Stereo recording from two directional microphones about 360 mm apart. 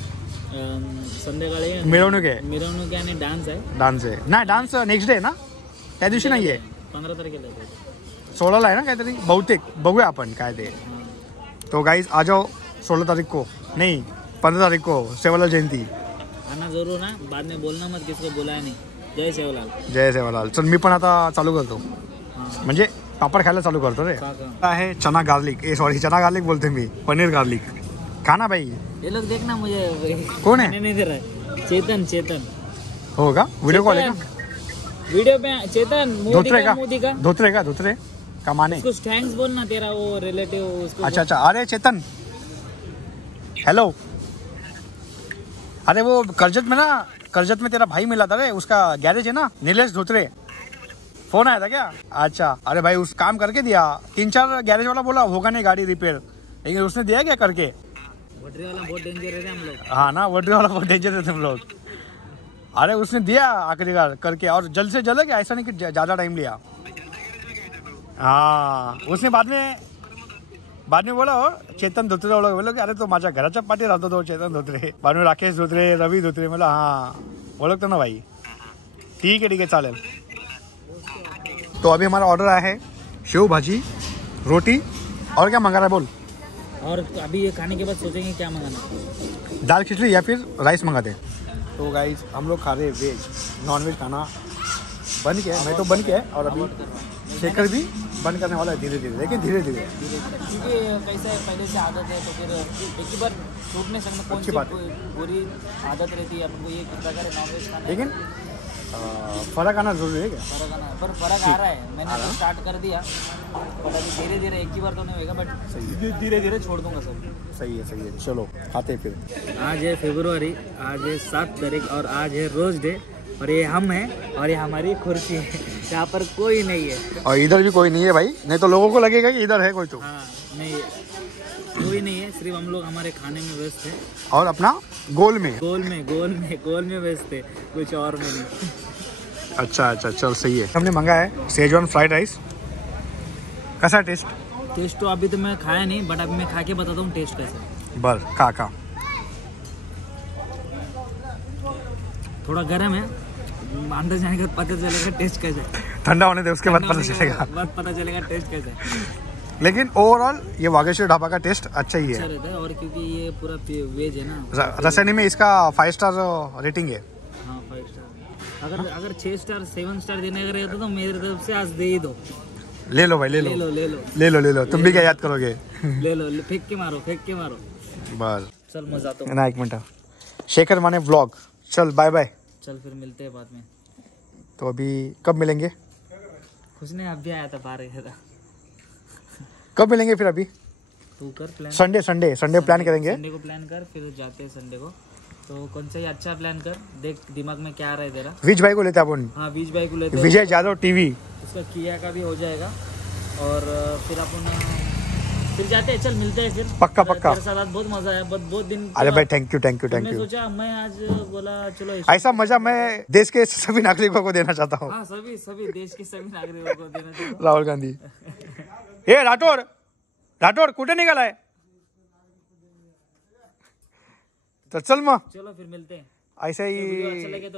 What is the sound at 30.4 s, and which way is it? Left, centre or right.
A man's voice, centre.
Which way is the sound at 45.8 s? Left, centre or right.
Centre.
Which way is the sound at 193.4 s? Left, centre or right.
Left.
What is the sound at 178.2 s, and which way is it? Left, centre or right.
Speech, centre.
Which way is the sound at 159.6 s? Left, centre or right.
Centre.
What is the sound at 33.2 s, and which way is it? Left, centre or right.
A man's voice, centre.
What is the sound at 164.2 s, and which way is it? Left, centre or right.
Speech, centre.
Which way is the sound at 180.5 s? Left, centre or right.
Centre.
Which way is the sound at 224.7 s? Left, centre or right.
Centre.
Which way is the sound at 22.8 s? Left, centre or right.
Centre.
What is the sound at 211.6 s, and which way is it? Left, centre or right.
A man's voice, centre.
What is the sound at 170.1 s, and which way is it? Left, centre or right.
Speech, left.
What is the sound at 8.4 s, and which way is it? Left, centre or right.
Speech, centre.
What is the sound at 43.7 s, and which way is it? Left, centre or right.
A man's voice, centre.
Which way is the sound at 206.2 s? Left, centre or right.
Centre.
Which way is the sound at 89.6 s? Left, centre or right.
Centre.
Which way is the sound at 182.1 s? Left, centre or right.
Centre.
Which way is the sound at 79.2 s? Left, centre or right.
Centre.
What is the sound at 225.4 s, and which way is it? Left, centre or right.
Speech, left.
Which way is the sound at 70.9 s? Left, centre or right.
Centre.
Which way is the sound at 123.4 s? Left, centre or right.
Centre.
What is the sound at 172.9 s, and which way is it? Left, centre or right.
Speech, centre.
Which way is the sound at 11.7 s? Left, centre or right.
Centre.